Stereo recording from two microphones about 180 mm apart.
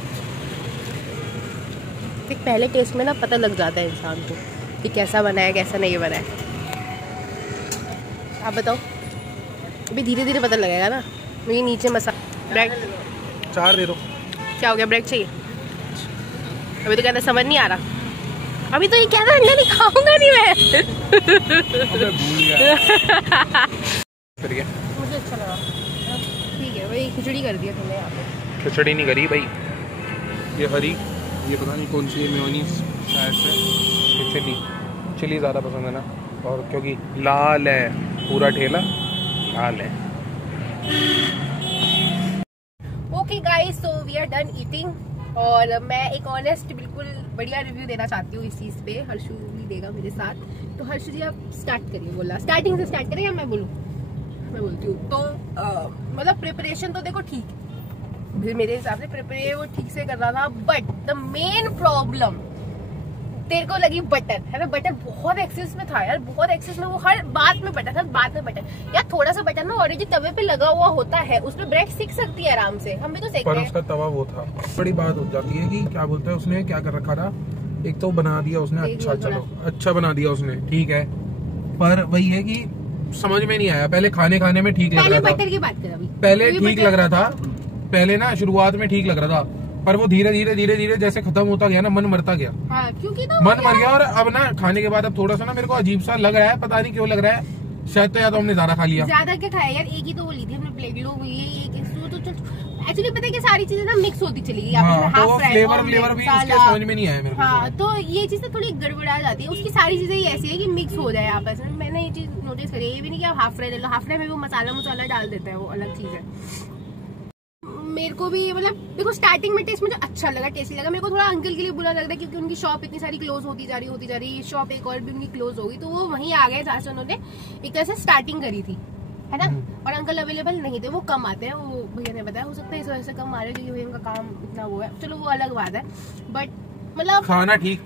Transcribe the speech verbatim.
पहले टेस्ट में ना पता लग जाता है इंसान को कि कैसा बना है कैसा नहीं बना है। आप बताओ, अभी धीरे धीरे पता लगेगा ना। मुझे नीचे मसाला ब्रेड चार दे दो। क्या हो गया, ब्रेड चाहिए? अभी तो कहता समझ नहीं आ रहा। अभी तो ये कहता है नहीं खाऊंगा नहीं मैं। भूल गया। मुझे अच्छा लगा। ठीक है भाई, खिचड़ी कर दिया तुमने यहाँ पे। खिचड़ी नहीं करी भाई, ये हरी, ये पता नहीं कौन सी है, मेयोनीज शायद से। चिली चिली ज़्यादा पसंद है ना, और क्योंकि लाल है पूरा ठेला, लाल है। Okay guys, so we are done eating. और मैं एक ऑनेस्ट बिल्कुल बढ़िया रिव्यू देना चाहती हूँ इस चीज़ पे। हर्षु भी देगा मेरे साथ। तो हर्षु जी आप स्टार्ट करिए। बोला स्टार्टिंग से स्टार्ट करें या मैं बोलूँ? मैं बोलती हूँ। तो मतलब प्रिपरेशन तो देखो ठीक, मेरे हिसाब से प्रिपेयर वो ठीक से कर रहा था, बट द मेन प्रॉब्लम तेरे को लगी बटर, है ना। बटर बहुत एक्सेस में था यार, बहुत एक्सेस में। वो हर बात में बटर था, बात में बटर। यार थोड़ा सा बटर ना ऑलरेडी तवे पे लगा हुआ होता है, उसमें ब्रेड सेक सकती है आराम से। हम भी तो सेकते हैं। पर उसका तवा वो था। बड़ी बात हो जाती है कि क्या बोलते हैं, उसने क्या कर रखा था। एक तो बना दिया उसने, अच्छा चलो अच्छा बना दिया उसने, ठीक है। पर वही है कि समझ में नहीं आया। पहले खाने खाने में ठीक लग रहा था, बटर की बात कर, पहले ठीक लग रहा था, पहले ना शुरुआत में ठीक लग रहा था, पर वो धीरे धीरे धीरे धीरे जैसे खत्म होता गया ना, मन मरता गया। हाँ, क्योंकि ना मन मर गया। और अब ना खाने के बाद अब थोड़ा सा ना मेरे को अजीब सा लग रहा है, पता नहीं क्यों लग रहा है। शायद तो या तो हमने ज्यादा खा लिया। ज्यादा क्या खाया यार, एक ही तो वो ली थी हमने प्लेट। लोग ये एक्चुअली पता है कि सारी चीजें ना मिक्स होती चली गई। हाँ, तो वो फ्लेवर फ्लेवर भी उसके समझ में नहीं आया मेरे को। हाँ, तो ये चीज थोड़ी गड़बड़ा जाती है। उसकी सारी चीजें ऐसी है कि मिक्स हो जाए आपस में। मैंने ये चीज नोटिस करी। ये भी नहीं कि आप हाफ फ्राई ले लो, हाफ फ्राई में वो मसाला मसाला डाल देता है, वो अलग चीज है। मेरे को भी मतलब देखो स्टार्टिंग में टेस्ट मुझे अच्छा लगा, टेस्टी लगा। मेरे को थोड़ा अंकल के लिए बुरा लग रहा है क्योंकि उनकी शॉप इतनी सारी क्लोज होती जा रही होती जा रही शॉप एक और भी उनकी क्लोज होगी, तो वो वहीं आ गए जहाँ से उन्होंने एक तरह से स्टार्टिंग करी थी, है ना। और अंकल अवेलेबल नहीं थे, वो कम आते हैं, वो भैया ने बताया। हो सकता है इस वजह से कम आ रहे हैं क्योंकि भैया उनका काम इतना वो है, चलो वो अलग बात है। बट मतलब खाना ठीक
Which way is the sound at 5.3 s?
10° right (ahead or behind).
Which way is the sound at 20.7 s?
15° right (ahead or behind).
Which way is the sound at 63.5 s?
5° right (ahead or behind).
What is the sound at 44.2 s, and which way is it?
Speech, 10° right (ahead or behind).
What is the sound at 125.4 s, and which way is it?
A woman's voice, 25° right (ahead or behind).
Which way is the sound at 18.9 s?
20° right (ahead or behind).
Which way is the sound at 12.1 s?
5° right (ahead or behind).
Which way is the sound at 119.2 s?
20° right (ahead or behind).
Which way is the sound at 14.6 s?
5° right (ahead or behind).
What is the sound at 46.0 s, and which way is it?
Vehicle, 10° right (ahead or behind).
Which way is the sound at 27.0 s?
Centre (ahead or behind).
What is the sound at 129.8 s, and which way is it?
A woman's voice, 25° right (ahead or behind).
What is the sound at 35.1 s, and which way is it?
Speech, 5° right (ahead or behind).